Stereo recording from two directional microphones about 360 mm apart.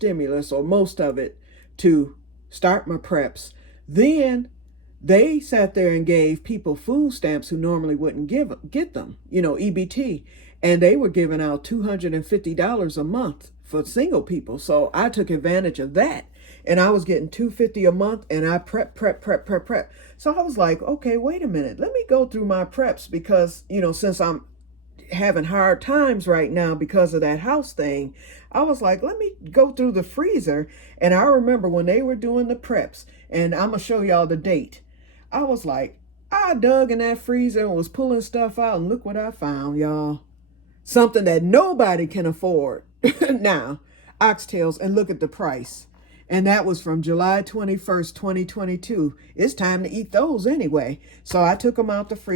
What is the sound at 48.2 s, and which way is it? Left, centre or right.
Speech, centre.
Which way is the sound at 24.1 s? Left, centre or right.
Centre.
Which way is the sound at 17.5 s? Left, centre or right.
Centre.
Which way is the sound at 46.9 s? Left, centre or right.
Centre.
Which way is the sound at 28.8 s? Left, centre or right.
Centre.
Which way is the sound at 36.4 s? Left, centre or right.
Centre.